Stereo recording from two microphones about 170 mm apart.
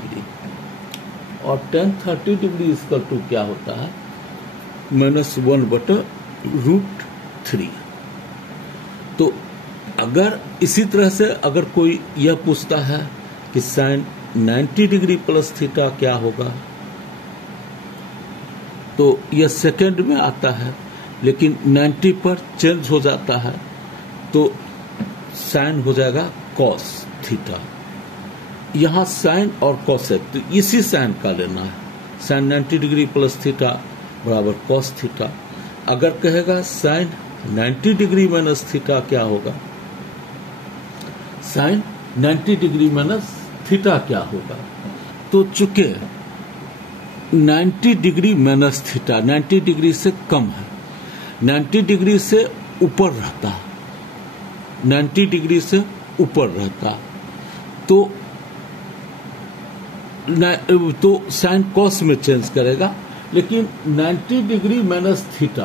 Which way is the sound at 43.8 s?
25° left (ahead or behind).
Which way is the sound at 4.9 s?
70° left (ahead or behind).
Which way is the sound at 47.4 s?
60° left (ahead or behind).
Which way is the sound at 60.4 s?
65° left (ahead or behind).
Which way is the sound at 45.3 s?
50° left (ahead or behind).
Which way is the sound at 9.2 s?
65° left (ahead or behind).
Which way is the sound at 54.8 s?
60° left (ahead or behind).